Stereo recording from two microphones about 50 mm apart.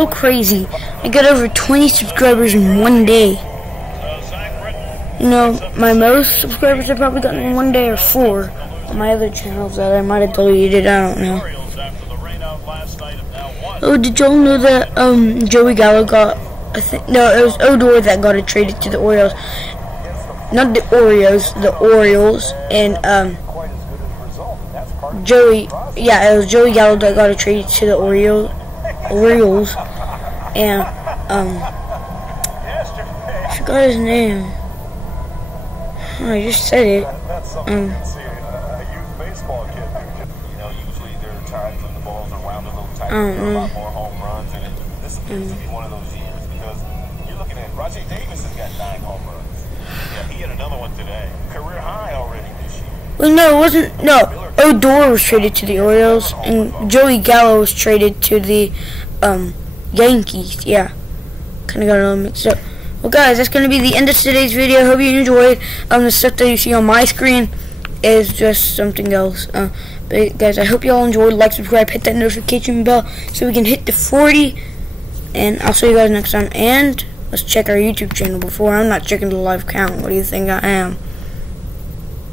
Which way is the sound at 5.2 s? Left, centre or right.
Centre.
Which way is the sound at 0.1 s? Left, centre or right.
Left.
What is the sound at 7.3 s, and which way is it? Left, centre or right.
Speech, left.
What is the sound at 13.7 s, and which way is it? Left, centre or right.
A man's voice, centre.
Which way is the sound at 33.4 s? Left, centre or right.
Centre.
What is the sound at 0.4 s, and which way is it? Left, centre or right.
A woman's voice, centre.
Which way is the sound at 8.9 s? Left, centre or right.
Left.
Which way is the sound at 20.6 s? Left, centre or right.
Centre.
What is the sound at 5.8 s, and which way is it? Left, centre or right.
Speech, centre.